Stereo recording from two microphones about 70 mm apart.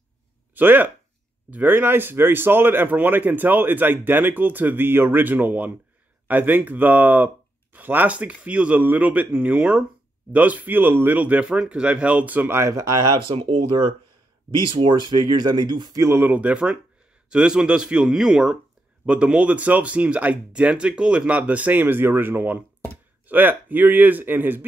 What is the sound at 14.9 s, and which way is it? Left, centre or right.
Speech, right.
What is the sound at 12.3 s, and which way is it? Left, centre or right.
Speech, right.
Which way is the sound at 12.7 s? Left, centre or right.
Right.